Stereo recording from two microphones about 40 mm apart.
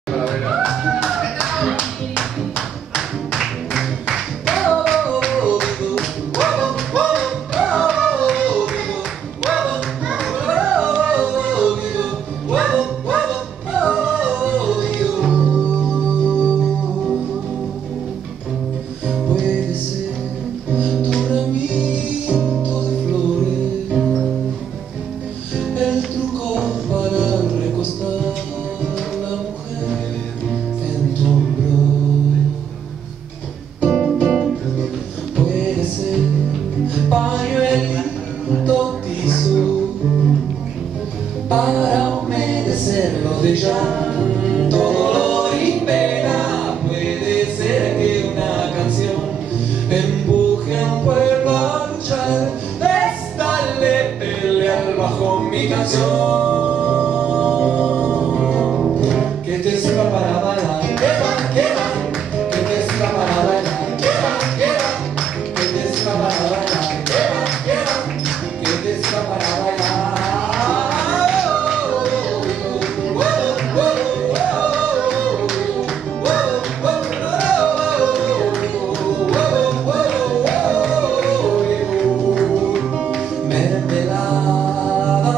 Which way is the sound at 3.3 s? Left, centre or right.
Centre.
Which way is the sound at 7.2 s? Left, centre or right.
Centre.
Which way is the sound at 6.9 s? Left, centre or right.
Right.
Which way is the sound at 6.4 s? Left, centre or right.
Centre.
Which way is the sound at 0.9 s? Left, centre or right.
Centre.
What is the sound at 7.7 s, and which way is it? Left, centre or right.
Music, right.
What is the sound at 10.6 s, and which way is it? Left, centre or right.
Music, right.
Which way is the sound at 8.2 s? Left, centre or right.
Centre.